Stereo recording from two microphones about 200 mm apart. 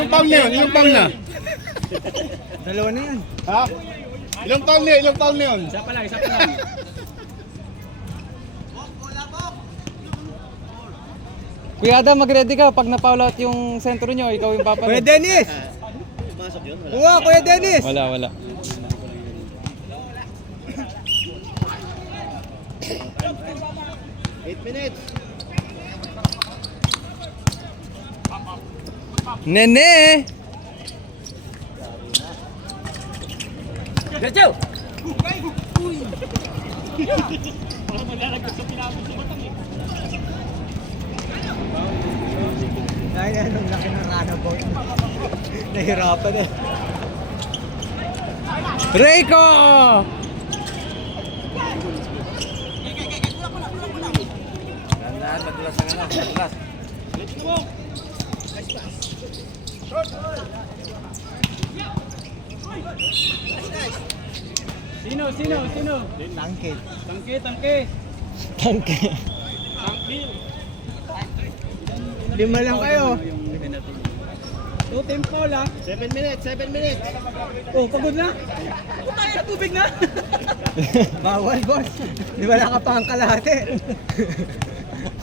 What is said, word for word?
Ilang taon na yun? Ilang taon na? Dalawa na yan. Ha? Ilang taon na yun? Ilang taon na yun? Isa pa lang, isa pa lang. Kuya Adam, mag-ready ka. Pag napaulat yung sentro nyo, ikaw yung papanood. Kuya Dennis! Pumasok yun? Wala. Kuya Dennis! Wala, wala. eight minutes. Nene! Gacho! Uy! Parang maglalagay sa pinapos sa matang eh. Ay, anong laki ng runabout. Nahirapan eh. Rico! Madulas na nga, madulas. Sino, sino, sino? Tangke. Tangke, tangke. Tangke. Tangke. Lima lang kayo. Two tempo lang. Seven minutes, seven minutes. Oh, pagod na? Tayo na tubig na. Bawal, boss. Di ba lang ka pa ang kalahati?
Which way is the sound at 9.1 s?
20° right (ahead or behind).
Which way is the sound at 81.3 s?
50° right (ahead or behind).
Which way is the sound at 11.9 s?
40° right (ahead or behind).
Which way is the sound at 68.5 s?
30° right (ahead or behind).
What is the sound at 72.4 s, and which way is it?
Speech, 50° right (ahead or behind).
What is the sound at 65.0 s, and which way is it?
Speech, 50° right (ahead or behind).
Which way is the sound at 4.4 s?
45° right (ahead or behind).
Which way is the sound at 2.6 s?
50° right (ahead or behind).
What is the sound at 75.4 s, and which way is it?
Speech, 55° right (ahead or behind).